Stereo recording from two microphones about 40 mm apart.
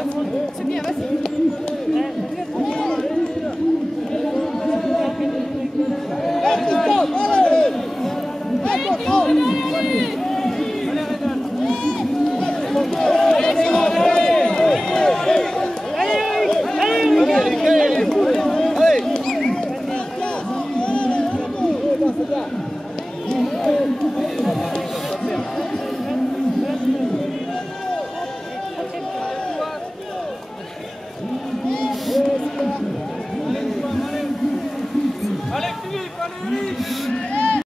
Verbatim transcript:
C'est bien, vas-y. Allez Philippe, allez Philippe.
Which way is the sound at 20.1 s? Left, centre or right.
Left.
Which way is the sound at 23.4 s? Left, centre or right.
Centre.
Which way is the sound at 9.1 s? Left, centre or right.
Centre.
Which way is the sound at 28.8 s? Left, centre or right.
Centre.